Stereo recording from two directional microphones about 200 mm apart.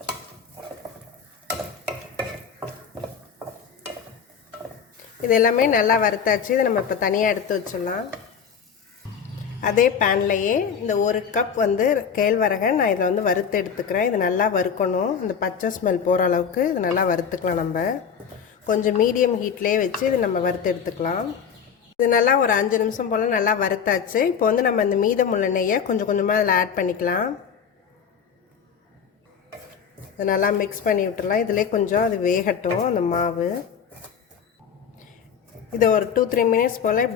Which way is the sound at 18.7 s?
40° left (ahead or behind).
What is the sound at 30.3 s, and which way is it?
A woman's voice, 45° left (ahead or behind).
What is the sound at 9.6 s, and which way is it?
A woman's voice, 40° left (ahead or behind).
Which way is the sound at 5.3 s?
45° left (ahead or behind).